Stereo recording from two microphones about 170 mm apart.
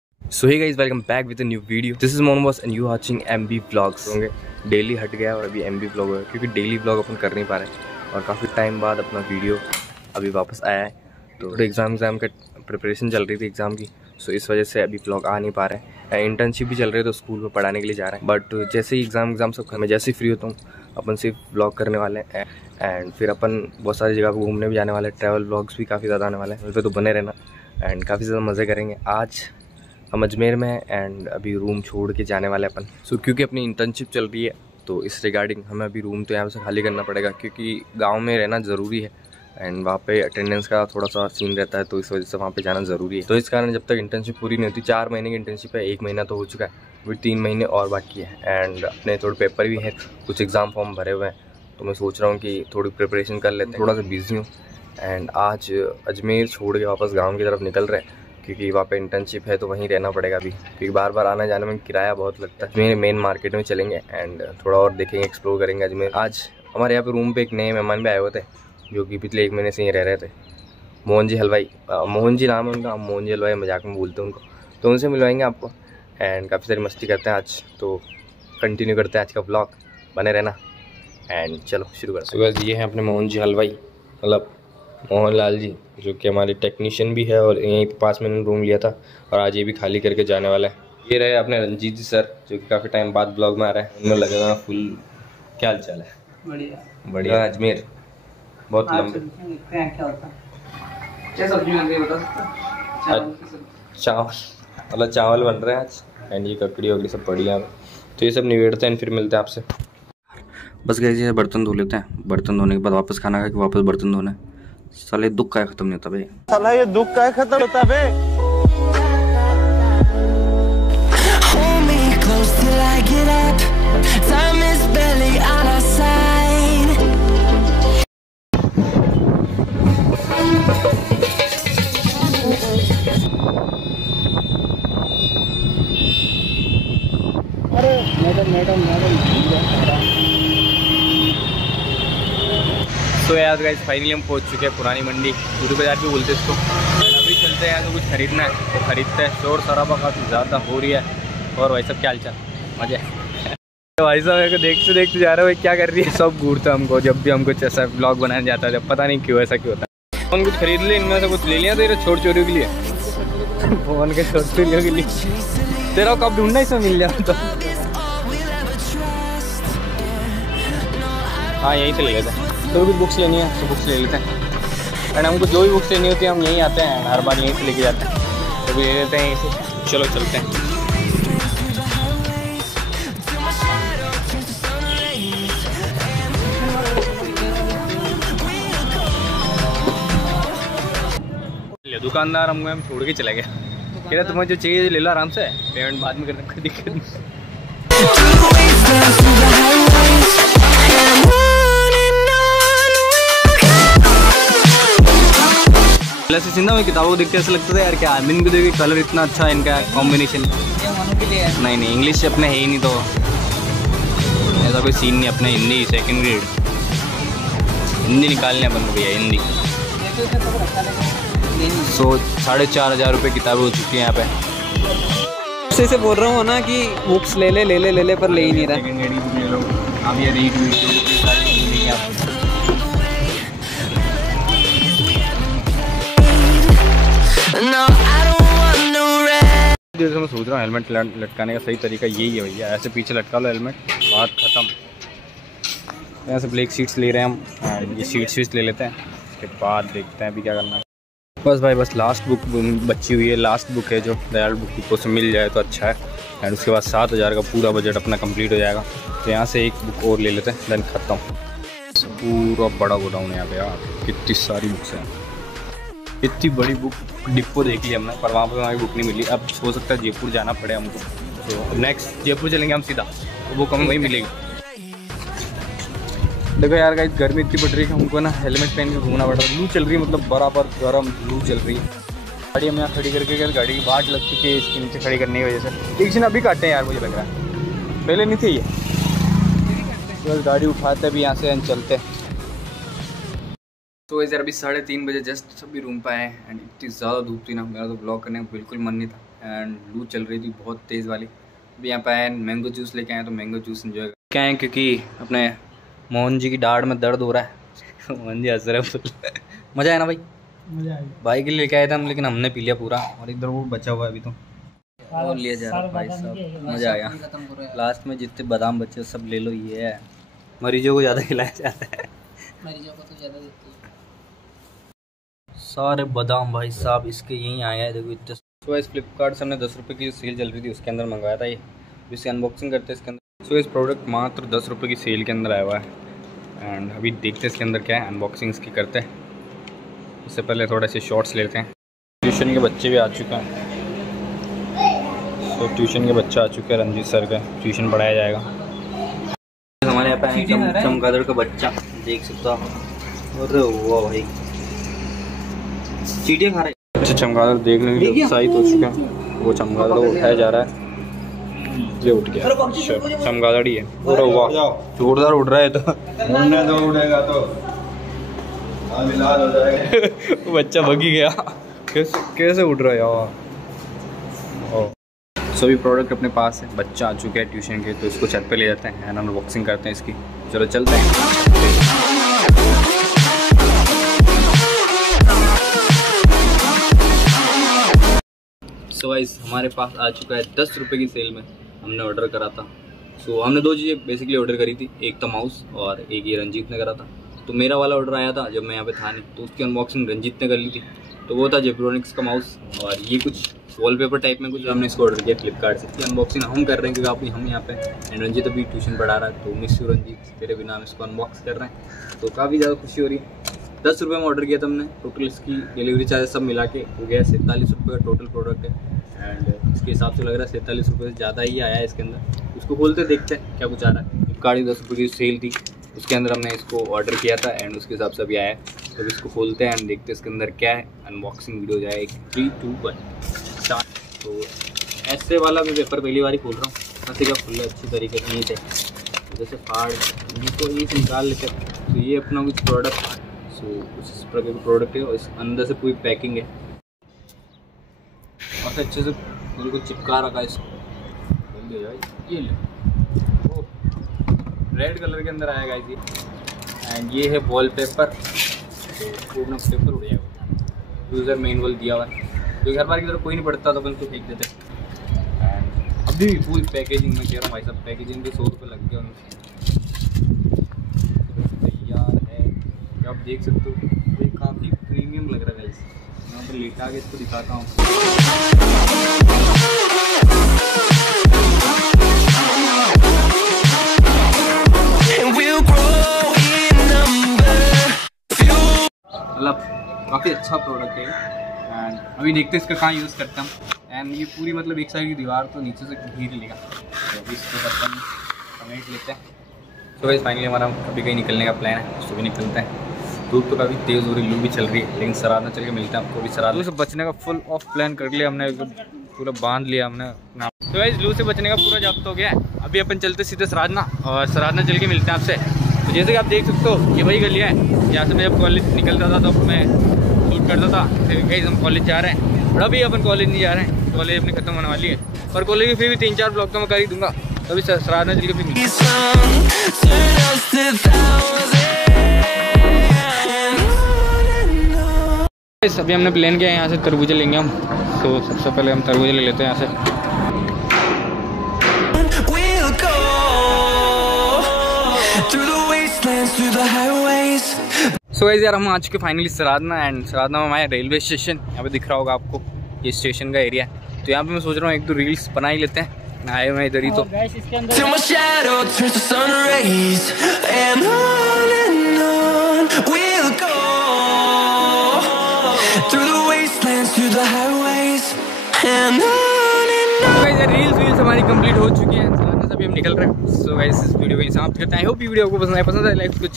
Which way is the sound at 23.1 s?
Centre (ahead or behind).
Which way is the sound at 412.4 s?
15° right (ahead or behind).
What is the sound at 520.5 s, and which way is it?
Speech, centre (ahead or behind).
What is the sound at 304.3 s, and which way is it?
Speech, 5° left (ahead or behind).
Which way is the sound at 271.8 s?
15° left (ahead or behind).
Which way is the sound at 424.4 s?
5° right (ahead or behind).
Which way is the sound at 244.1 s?
Centre (ahead or behind).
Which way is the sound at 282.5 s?
5° left (ahead or behind).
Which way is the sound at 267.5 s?
10° left (ahead or behind).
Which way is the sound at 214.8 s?
10° left (ahead or behind).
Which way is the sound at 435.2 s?
5° right (ahead or behind).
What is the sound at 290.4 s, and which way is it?
Speech, 25° left (ahead or behind).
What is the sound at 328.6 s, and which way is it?
Speech, 5° right (ahead or behind).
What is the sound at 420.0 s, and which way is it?
Speech, 10° right (ahead or behind).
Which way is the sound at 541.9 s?
Centre (ahead or behind).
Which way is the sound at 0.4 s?
5° left (ahead or behind).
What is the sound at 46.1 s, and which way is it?
Speech, 5° right (ahead or behind).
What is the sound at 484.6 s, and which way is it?
Music, centre (ahead or behind).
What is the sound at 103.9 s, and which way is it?
Speech, 5° left (ahead or behind).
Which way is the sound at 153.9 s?
Centre (ahead or behind).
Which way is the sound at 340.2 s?
Centre (ahead or behind).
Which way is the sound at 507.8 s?
Centre (ahead or behind).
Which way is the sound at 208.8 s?
10° left (ahead or behind).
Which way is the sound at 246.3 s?
5° left (ahead or behind).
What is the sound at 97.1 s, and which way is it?
Speech, 5° left (ahead or behind).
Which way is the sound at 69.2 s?
5° right (ahead or behind).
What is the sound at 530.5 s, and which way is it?
Music, centre (ahead or behind).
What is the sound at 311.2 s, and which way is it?
Speech, centre (ahead or behind).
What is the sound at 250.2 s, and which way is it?
Speech, 10° left (ahead or behind).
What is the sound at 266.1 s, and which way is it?
Speech, 10° left (ahead or behind).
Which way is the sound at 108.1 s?
5° right (ahead or behind).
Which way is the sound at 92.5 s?
10° left (ahead or behind).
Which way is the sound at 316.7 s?
5° left (ahead or behind).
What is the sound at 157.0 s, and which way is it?
Speech, 5° right (ahead or behind).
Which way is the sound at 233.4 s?
Centre (ahead or behind).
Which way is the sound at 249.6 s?
10° right (ahead or behind).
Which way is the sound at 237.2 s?
Centre (ahead or behind).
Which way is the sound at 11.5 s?
Centre (ahead or behind).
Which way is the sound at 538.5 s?
10° left (ahead or behind).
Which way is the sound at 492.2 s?
5° right (ahead or behind).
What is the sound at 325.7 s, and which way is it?
Speech, 5° left (ahead or behind).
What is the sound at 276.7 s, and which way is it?
Speech, 5° left (ahead or behind).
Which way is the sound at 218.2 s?
Centre (ahead or behind).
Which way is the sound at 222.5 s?
5° left (ahead or behind).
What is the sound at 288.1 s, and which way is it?
Speech, 5° left (ahead or behind).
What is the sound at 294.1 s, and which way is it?
Speech, 5° right (ahead or behind).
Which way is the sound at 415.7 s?
10° right (ahead or behind).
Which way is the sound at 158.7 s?
10° left (ahead or behind).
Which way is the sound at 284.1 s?
5° left (ahead or behind).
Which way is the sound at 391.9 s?
15° right (ahead or behind).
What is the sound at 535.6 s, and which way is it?
Speech, 5° left (ahead or behind).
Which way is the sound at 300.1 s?
10° right (ahead or behind).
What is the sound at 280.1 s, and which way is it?
Speech, 20° left (ahead or behind).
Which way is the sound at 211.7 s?
Centre (ahead or behind).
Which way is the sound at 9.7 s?
Centre (ahead or behind).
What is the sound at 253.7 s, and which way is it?
Speech, centre (ahead or behind).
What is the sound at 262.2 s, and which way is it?
Speech, centre (ahead or behind).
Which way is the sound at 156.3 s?
10° left (ahead or behind).